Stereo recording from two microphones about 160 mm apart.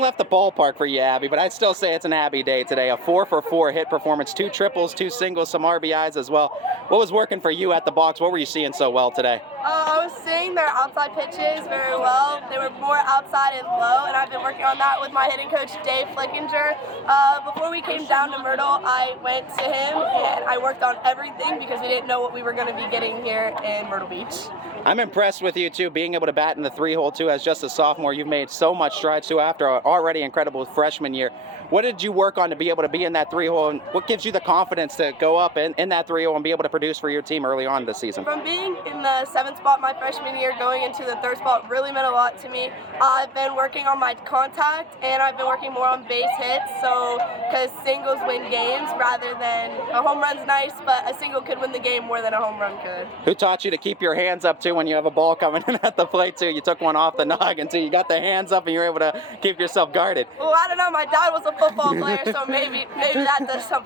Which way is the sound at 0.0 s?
35° right (ahead or behind).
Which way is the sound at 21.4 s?
25° right (ahead or behind).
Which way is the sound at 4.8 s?
40° right (ahead or behind).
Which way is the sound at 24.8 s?
45° right (ahead or behind).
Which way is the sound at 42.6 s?
25° right (ahead or behind).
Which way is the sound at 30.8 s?
30° right (ahead or behind).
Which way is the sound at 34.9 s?
35° right (ahead or behind).